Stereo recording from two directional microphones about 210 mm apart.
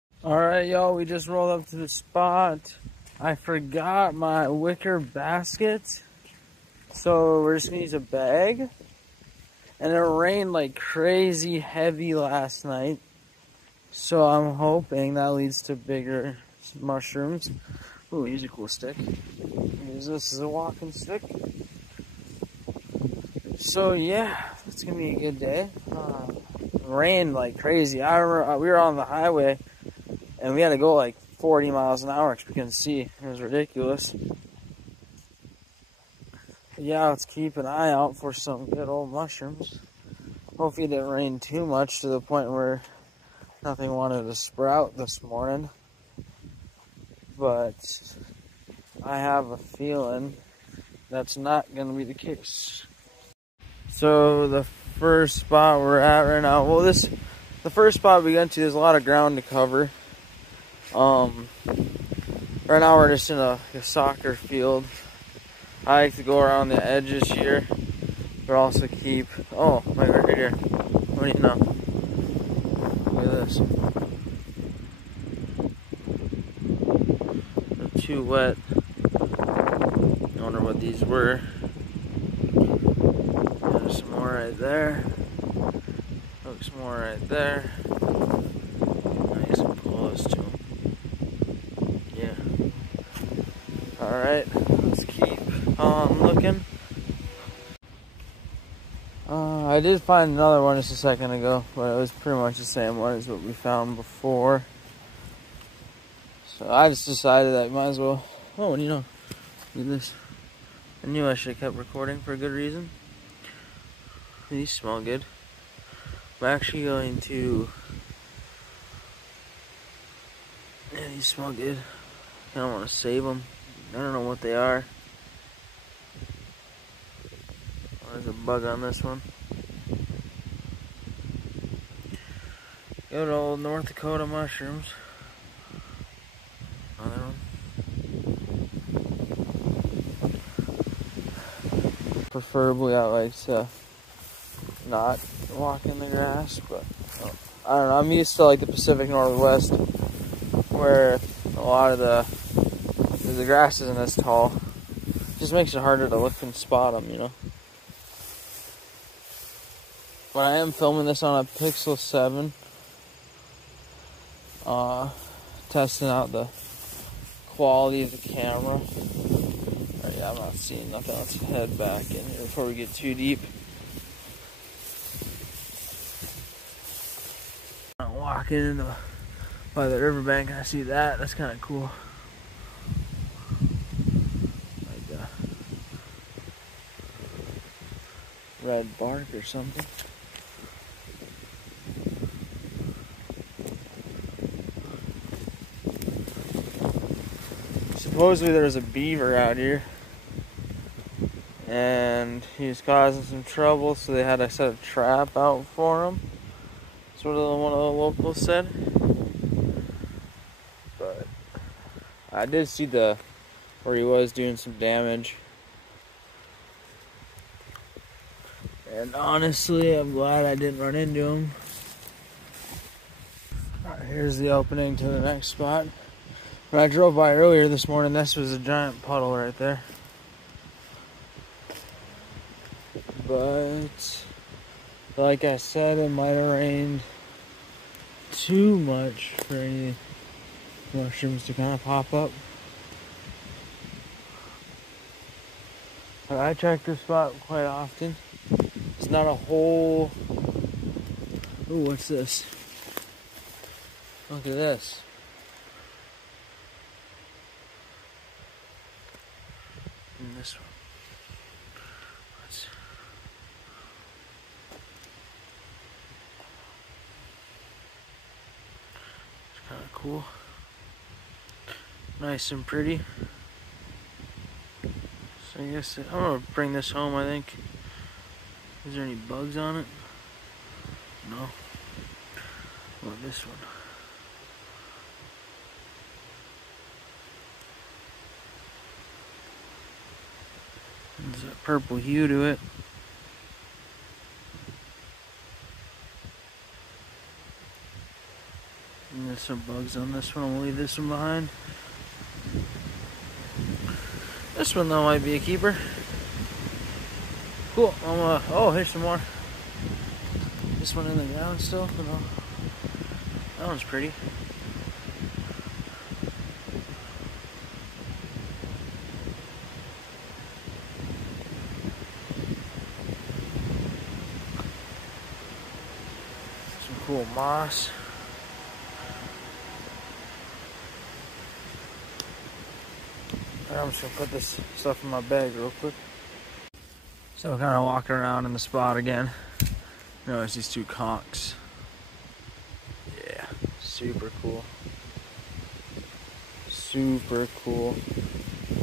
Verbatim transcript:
Alright, y'all, we just rolled up to the spot. I forgot my wicker basket, so we're just gonna use a bag. And it rained like crazy heavy last night, so I'm hoping that leads to bigger mushrooms. Ooh, here's a cool stick. Use this as a walking stick. So yeah, it's gonna be a good day. Uh, rained like crazy. I remember we were on the highway and we had to go like forty miles an hour because we couldn't see. It was ridiculous. But yeah, let's keep an eye out for some good old mushrooms. Hopefully it didn't rain too much to the point where nothing wanted to sprout this morning. But I have a feeling that's not going to be the case. So the first spot we're at right now, well this, the first spot we got to, there's a lot of ground to cover. Um, right now we're just in a, a soccer field. I like to go around the edges here, but also keep, oh, my right here. What do you know? Look at this. They're too wet. I wonder what these were. There's some more right there. Looks more right there. I need some paws too. Yeah. Alright, let's keep on looking. Uh, I did find another one just a second ago, but it was pretty much the same one as what we found before. So I just decided that I might as well. Oh, you know, look at this. I knew I should have kept recording for a good reason. These smell good. I'm actually going to. Yeah, these smell good. I don't want to save them. I don't know what they are. Oh, there's a bug on this one. Good old North Dakota mushrooms. Another one. Preferably, I like to not walk in the grass, but oh, I don't know. I'm used to like the Pacific Northwest, where a lot of the the grass isn't as tall. It just makes it harder to look and spot them, you know. But I am filming this on a Pixel seven, uh, testing out the quality of the camera. Right, yeah, I'm not seeing nothing. Let's head back in here before we get too deep. I'm walking in the, by the riverbank and I see that. That's kind of cool. red bark or something. Supposedly there's a beaver out here, and he's causing some trouble, so they had to set a trap out for him. That's what one of the locals said. But I did see the where he was doing some damage. And honestly, I'm glad I didn't run into him. Alright, here's the opening to the next spot. When I drove by earlier this morning, this was a giant puddle right there. But, like I said, it might have rained too much for any mushrooms to kind of pop up. But I check this spot quite often. It's not a whole... Ooh, what's this? Look at this. And this one. Let's... It's kind of cool. Nice and pretty. So I guess I'm gonna bring this home, I think. Is there any bugs on it? No. What about this one? There's a purple hue to it. And there's some bugs on this one. I'm gonna leave this one behind. This one though might be a keeper. Cool. I'm uh, oh, here's some more. This one in the ground still. You know, that one's pretty. Some cool moss. I'm just gonna put this stuff in my bag real quick. So kind of walking around in the spot again. Notice these two conchs. Yeah, super cool. Super cool.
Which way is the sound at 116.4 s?
10° left (ahead or behind).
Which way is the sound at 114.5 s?
5° left (ahead or behind).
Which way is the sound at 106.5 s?
20° left (ahead or behind).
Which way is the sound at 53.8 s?
10° left (ahead or behind).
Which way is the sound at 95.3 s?
5° left (ahead or behind).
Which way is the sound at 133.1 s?
Centre (ahead or behind).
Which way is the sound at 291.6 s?
Centre (ahead or behind).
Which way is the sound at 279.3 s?
Centre (ahead or behind).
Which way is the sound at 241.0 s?
35° left (ahead or behind).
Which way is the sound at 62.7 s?
20° left (ahead or behind).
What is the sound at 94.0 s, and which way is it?
Speech, 10° left (ahead or behind).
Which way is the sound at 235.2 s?
30° left (ahead or behind).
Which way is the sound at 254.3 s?
25° left (ahead or behind).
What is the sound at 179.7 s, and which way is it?
Speech, 15° left (ahead or behind).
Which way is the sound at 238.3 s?
25° left (ahead or behind).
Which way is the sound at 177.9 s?
5° left (ahead or behind).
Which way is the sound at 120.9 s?
10° left (ahead or behind).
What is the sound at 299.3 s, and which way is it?
Speech, 10° left (ahead or behind).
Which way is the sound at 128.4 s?
15° left (ahead or behind).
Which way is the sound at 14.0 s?
10° right (ahead or behind).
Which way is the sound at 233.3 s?
30° left (ahead or behind).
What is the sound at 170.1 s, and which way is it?
Speech, 25° left (ahead or behind).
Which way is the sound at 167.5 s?
25° left (ahead or behind).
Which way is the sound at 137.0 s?
5° left (ahead or behind).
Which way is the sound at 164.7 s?
25° left (ahead or behind).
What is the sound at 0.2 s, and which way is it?
Speech, 5° right (ahead or behind).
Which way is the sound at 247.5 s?
20° left (ahead or behind).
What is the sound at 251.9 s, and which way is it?
Speech, 35° left (ahead or behind).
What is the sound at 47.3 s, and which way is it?
Speech, 15° right (ahead or behind).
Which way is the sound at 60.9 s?
20° left (ahead or behind).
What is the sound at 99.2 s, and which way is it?
Speech, 20° left (ahead or behind).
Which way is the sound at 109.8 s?
15° left (ahead or behind).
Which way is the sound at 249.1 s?
35° left (ahead or behind).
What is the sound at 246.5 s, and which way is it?
Speech, 10° left (ahead or behind).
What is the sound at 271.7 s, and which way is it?
Speech, centre (ahead or behind).